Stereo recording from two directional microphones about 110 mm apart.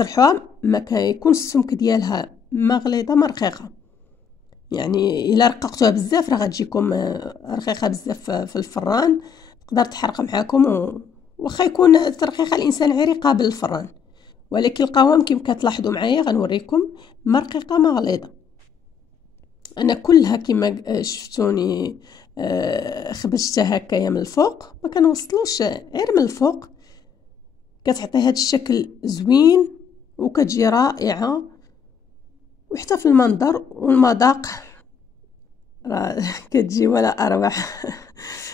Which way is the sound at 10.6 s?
20° left (ahead or behind).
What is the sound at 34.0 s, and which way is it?
Speech, 30° left (ahead or behind).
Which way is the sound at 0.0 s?
30° left (ahead or behind).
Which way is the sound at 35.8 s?
30° left (ahead or behind).